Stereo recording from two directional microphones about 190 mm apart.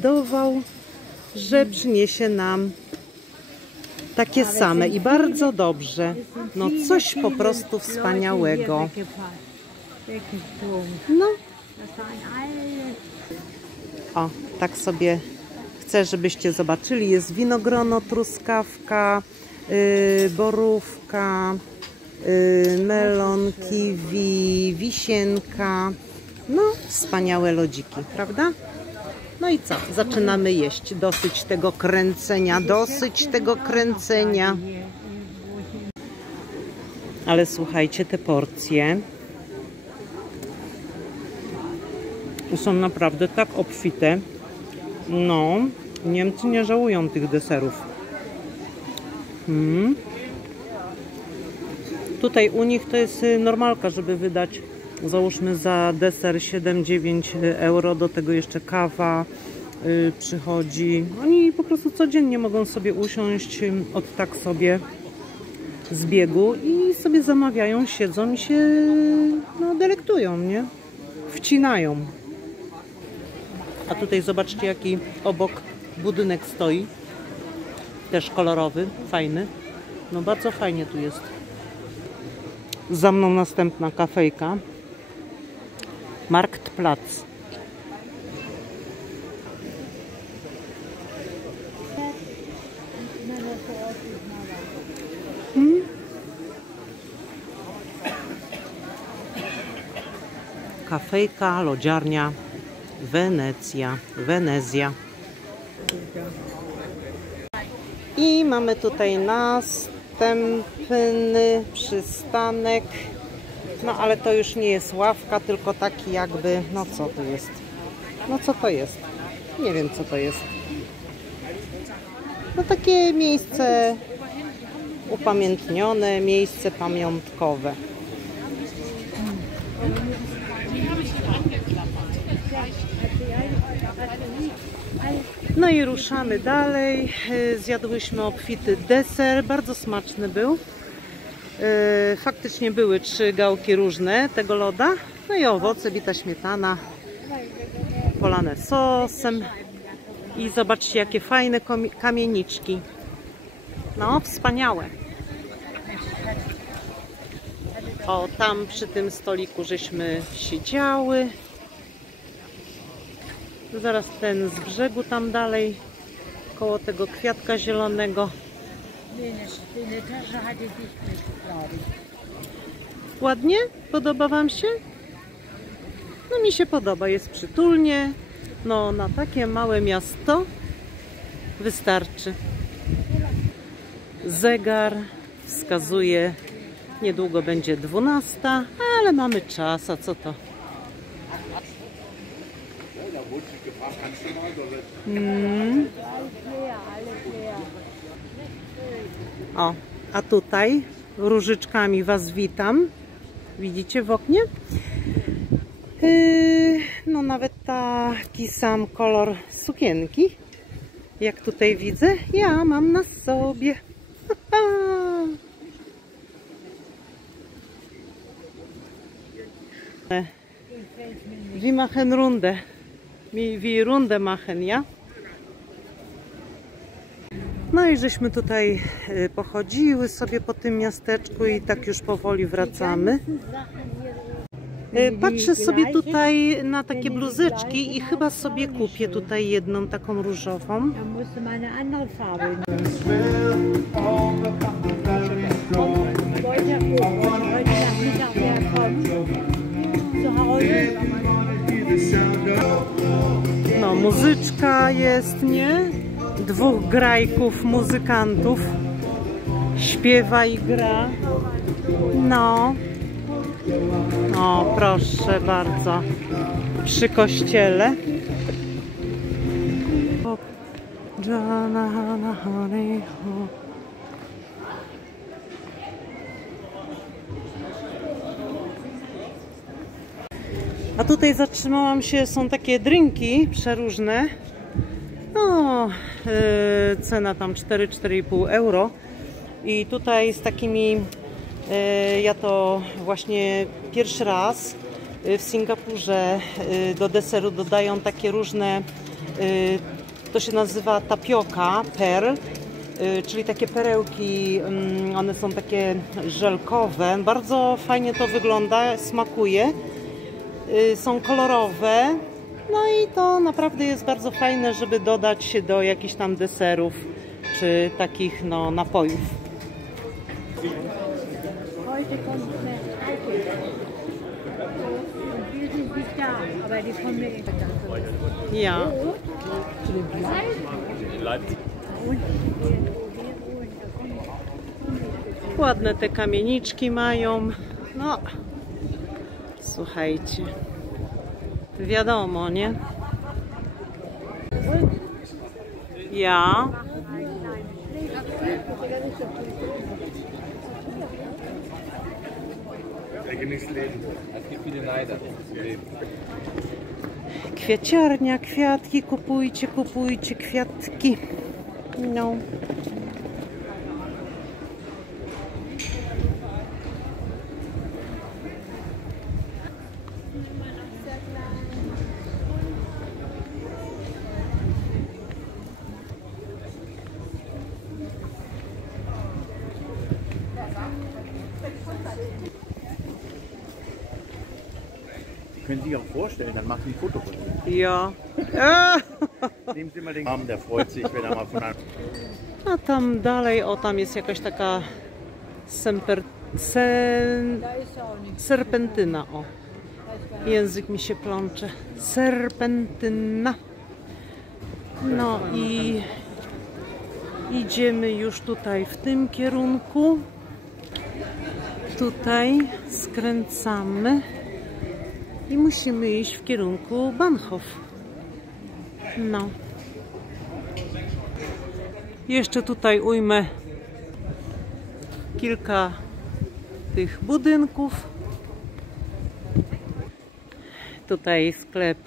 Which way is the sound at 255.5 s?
30° left (ahead or behind).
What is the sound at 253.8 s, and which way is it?
Speech, 10° left (ahead or behind).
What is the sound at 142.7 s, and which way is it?
Speech, centre (ahead or behind).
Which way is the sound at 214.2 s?
5° left (ahead or behind).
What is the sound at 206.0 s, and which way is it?
Speech, 10° left (ahead or behind).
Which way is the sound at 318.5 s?
5° left (ahead or behind).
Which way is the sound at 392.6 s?
Centre (ahead or behind).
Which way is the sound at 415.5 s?
20° left (ahead or behind).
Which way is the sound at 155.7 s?
65° left (ahead or behind).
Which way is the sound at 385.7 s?
40° right (ahead or behind).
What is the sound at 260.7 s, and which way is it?
Speech, 35° left (ahead or behind).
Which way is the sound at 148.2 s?
15° left (ahead or behind).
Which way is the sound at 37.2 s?
5° left (ahead or behind).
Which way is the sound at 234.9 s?
10° left (ahead or behind).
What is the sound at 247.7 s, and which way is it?
Music, 40° left (ahead or behind).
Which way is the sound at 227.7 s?
15° left (ahead or behind).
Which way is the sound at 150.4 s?
10° left (ahead or behind).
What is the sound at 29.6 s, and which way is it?
Speech, 10° left (ahead or behind).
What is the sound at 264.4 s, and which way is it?
Speech, 5° left (ahead or behind).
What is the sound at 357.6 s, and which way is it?
Speech, 5° left (ahead or behind).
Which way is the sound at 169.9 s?
65° left (ahead or behind).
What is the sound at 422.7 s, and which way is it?
Speech, 5° left (ahead or behind).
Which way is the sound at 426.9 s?
Centre (ahead or behind).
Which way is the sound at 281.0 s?
15° left (ahead or behind).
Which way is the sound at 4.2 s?
10° left (ahead or behind).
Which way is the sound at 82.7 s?
Centre (ahead or behind).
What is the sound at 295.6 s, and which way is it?
Speech, 5° left (ahead or behind).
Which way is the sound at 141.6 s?
15° left (ahead or behind).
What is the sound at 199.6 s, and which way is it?
A woman's voice, 15° left (ahead or behind).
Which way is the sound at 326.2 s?
55° right (ahead or behind).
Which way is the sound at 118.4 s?
5° left (ahead or behind).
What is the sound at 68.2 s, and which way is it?
Speech, 5° left (ahead or behind).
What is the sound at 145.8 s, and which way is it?
Speech, 20° left (ahead or behind).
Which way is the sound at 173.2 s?
5° left (ahead or behind).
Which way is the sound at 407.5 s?
10° left (ahead or behind).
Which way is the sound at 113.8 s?
5° left (ahead or behind).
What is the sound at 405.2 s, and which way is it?
A woman's voice, 5° left (ahead or behind).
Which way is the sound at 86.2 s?
5° left (ahead or behind).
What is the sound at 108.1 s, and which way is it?
Speech, 5° left (ahead or behind).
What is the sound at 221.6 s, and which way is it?
Speech, 20° left (ahead or behind).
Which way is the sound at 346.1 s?
5° left (ahead or behind).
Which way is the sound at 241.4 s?
45° right (ahead or behind).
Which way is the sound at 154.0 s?
10° left (ahead or behind).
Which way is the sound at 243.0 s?
15° left (ahead or behind).